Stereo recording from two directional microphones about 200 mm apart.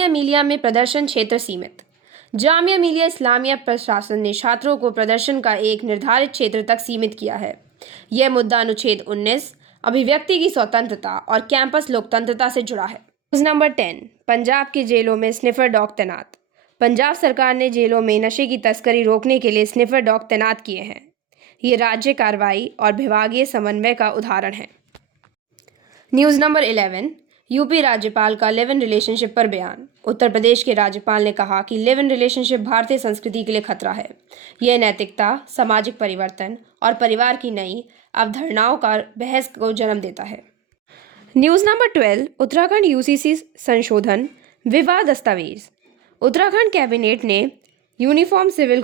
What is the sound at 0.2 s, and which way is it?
A woman's voice, 25° right (ahead or behind).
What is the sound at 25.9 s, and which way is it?
A woman's voice, 20° right (ahead or behind).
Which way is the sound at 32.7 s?
30° right (ahead or behind).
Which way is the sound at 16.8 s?
45° right (ahead or behind).